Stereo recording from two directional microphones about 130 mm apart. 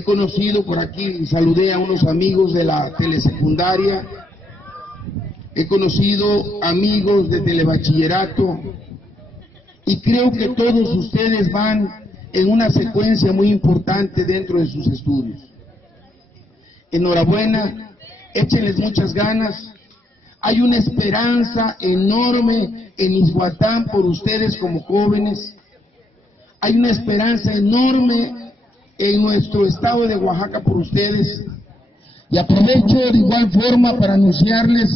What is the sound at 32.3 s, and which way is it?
A man's voice, 45° left (ahead or behind).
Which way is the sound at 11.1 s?
80° left.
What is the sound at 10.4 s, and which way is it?
A man's voice, 25° left (ahead or behind).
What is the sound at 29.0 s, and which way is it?
A man's voice, 25° left (ahead or behind).